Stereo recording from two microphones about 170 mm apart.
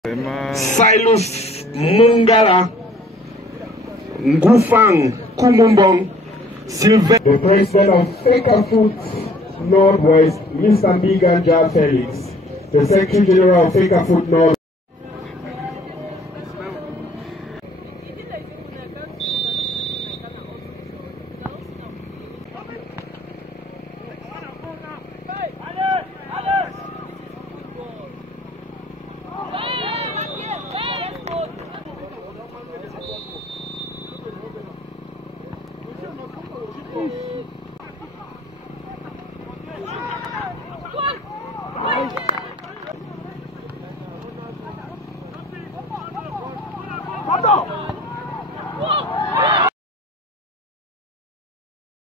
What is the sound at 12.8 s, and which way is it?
Speech, 20° left (ahead or behind).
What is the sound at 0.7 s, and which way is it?
Speech, 45° left (ahead or behind).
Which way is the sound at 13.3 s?
45° left (ahead or behind).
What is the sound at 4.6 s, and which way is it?
A woman's voice, 15° right (ahead or behind).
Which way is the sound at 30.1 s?
40° right (ahead or behind).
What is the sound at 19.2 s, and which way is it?
Vehicle, centre (ahead or behind).